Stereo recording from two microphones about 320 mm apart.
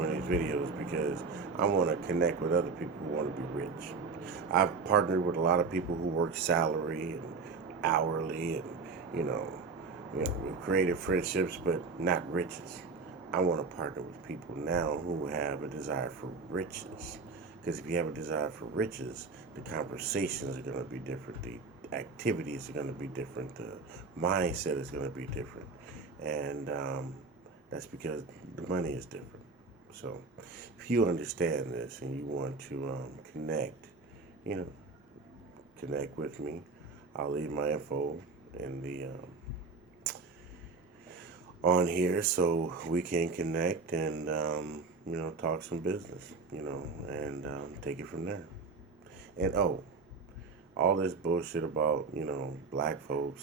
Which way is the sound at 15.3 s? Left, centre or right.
Right.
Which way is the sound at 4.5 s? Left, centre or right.
Right.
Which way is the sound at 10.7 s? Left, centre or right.
Right.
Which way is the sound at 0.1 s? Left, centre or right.
Right.